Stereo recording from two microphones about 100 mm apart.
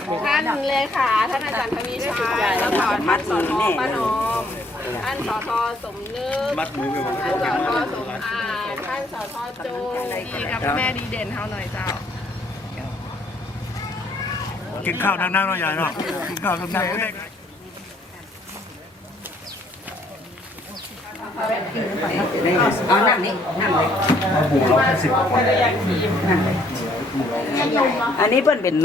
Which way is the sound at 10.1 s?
20° left (ahead or behind).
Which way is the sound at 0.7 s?
Centre (ahead or behind).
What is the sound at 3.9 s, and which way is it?
A woman's voice, 10° left (ahead or behind).